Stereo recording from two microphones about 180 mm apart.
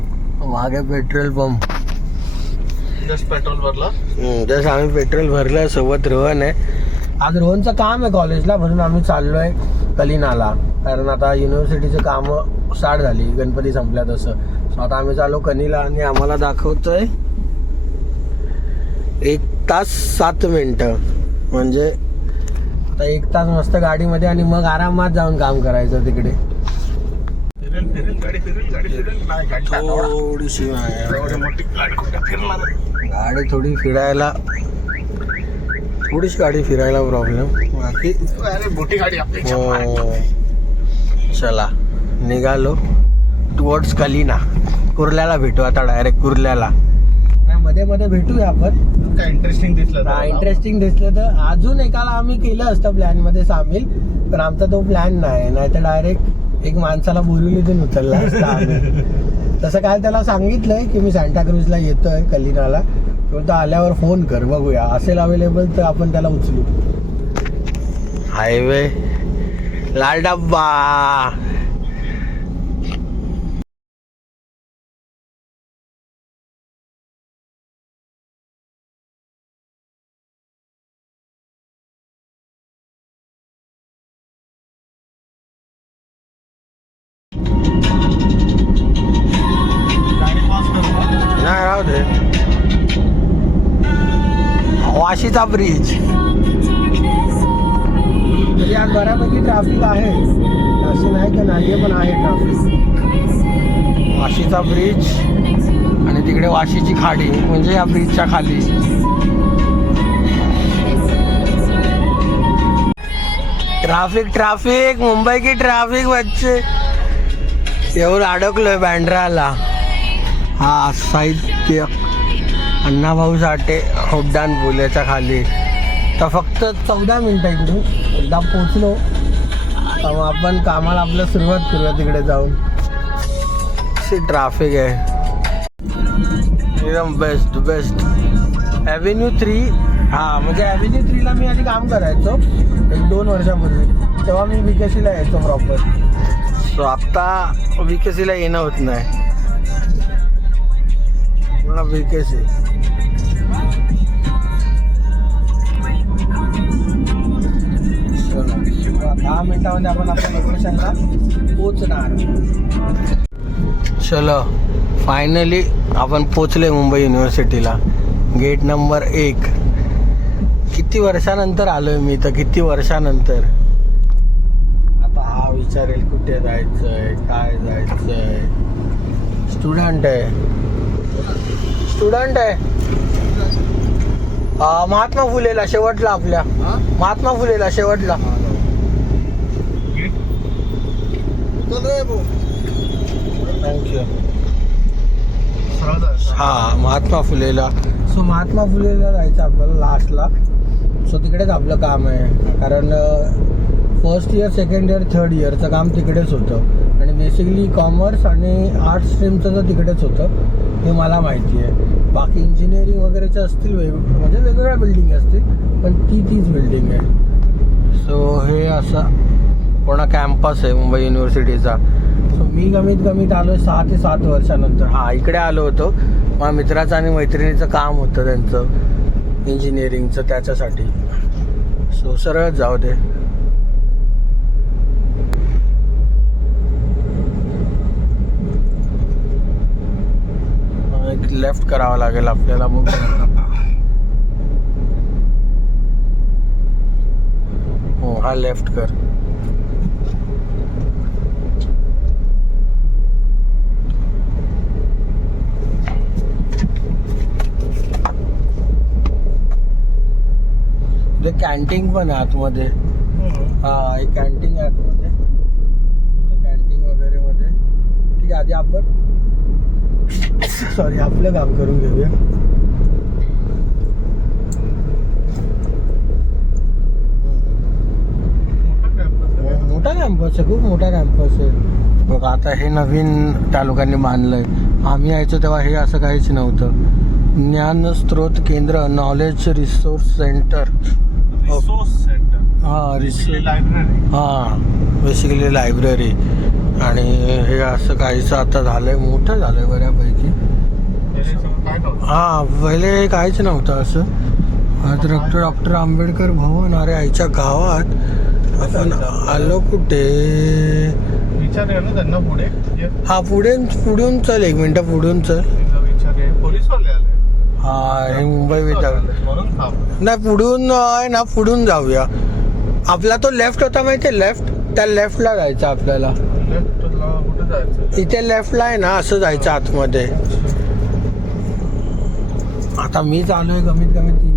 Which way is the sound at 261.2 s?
25° right (ahead or behind).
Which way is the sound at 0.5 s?
15° right (ahead or behind).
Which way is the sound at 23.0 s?
15° right (ahead or behind).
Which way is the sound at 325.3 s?
35° right (ahead or behind).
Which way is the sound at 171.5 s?
25° right (ahead or behind).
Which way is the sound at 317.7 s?
35° right (ahead or behind).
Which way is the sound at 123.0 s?
5° left (ahead or behind).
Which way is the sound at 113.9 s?
5° right (ahead or behind).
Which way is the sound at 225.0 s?
10° right (ahead or behind).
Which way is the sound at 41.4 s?
5° left (ahead or behind).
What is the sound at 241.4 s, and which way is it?
Speech, centre (ahead or behind).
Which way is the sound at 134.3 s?
Centre (ahead or behind).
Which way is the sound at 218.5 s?
35° right (ahead or behind).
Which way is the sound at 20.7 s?
5° right (ahead or behind).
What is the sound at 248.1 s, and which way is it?
Speech, 15° right (ahead or behind).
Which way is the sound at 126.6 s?
25° right (ahead or behind).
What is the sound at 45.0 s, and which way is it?
A man's voice, 15° right (ahead or behind).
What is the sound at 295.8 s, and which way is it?
Speech, centre (ahead or behind).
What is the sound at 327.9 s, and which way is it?
Speech, 30° right (ahead or behind).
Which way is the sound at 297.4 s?
10° right (ahead or behind).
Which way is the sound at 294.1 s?
35° right (ahead or behind).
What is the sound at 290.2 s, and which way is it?
A man's voice, 20° right (ahead or behind).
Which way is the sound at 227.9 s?
15° right (ahead or behind).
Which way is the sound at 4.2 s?
Centre (ahead or behind).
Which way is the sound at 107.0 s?
5° left (ahead or behind).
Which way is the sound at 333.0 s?
45° right (ahead or behind).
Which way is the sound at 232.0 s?
10° right (ahead or behind).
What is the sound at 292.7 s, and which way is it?
Speech, 35° right (ahead or behind).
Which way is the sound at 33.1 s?
50° right (ahead or behind).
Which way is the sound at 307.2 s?
20° left (ahead or behind).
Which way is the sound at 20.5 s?
10° left (ahead or behind).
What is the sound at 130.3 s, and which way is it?
Speech, 30° right (ahead or behind).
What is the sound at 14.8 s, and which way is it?
A man's voice, 10° right (ahead or behind).